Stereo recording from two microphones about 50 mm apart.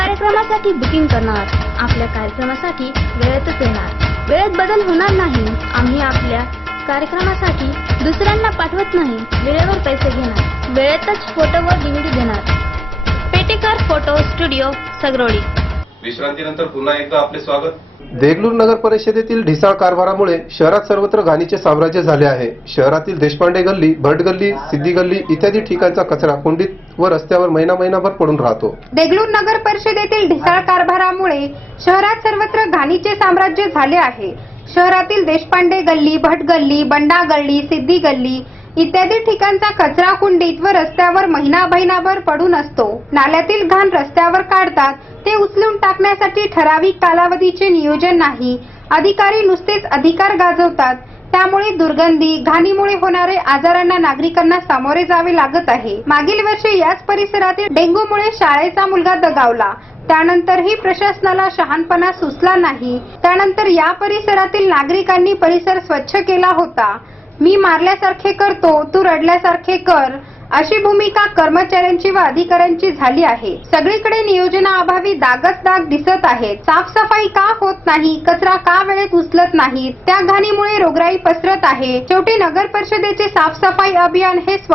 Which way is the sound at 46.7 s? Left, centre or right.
Centre.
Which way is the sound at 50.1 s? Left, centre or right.
Centre.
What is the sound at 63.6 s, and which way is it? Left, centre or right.
A woman's voice, centre.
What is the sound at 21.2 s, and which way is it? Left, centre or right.
Speech, centre.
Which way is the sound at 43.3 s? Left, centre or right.
Centre.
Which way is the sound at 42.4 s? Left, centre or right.
Centre.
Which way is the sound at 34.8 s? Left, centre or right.
Centre.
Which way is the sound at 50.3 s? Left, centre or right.
Centre.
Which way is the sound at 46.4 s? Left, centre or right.
Right.